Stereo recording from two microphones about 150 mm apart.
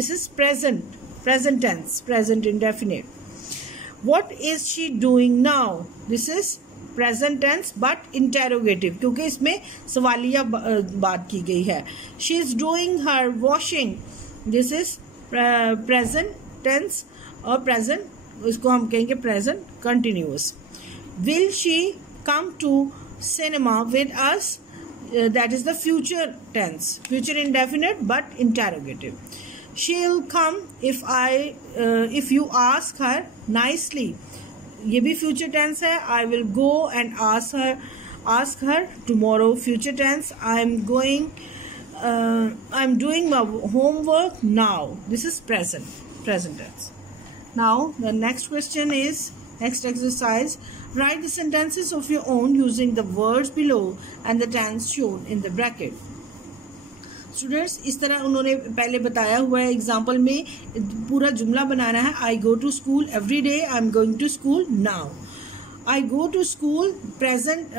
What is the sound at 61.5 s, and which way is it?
Speech, 45° right (ahead or behind).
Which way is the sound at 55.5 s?
65° right (ahead or behind).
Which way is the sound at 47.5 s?
55° right (ahead or behind).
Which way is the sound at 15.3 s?
50° right (ahead or behind).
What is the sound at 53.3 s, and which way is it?
Speech, 50° right (ahead or behind).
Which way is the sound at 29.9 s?
65° right (ahead or behind).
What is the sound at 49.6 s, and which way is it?
Speech, 65° right (ahead or behind).